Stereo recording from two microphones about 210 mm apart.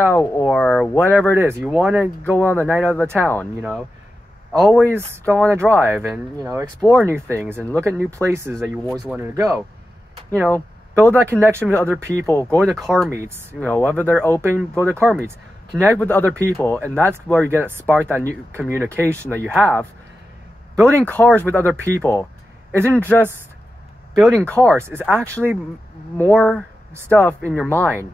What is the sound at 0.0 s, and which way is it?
Speech, 10° left (ahead or behind).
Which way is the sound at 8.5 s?
Centre (ahead or behind).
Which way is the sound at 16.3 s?
15° right (ahead or behind).